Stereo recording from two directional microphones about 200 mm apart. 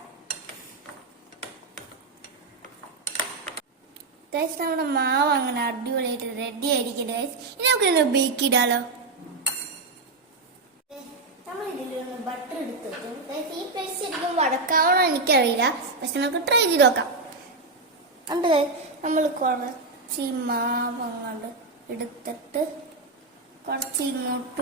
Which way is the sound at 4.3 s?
50° right (ahead or behind).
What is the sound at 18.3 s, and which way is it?
A child's voice, 25° right (ahead or behind).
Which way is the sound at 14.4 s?
45° right (ahead or behind).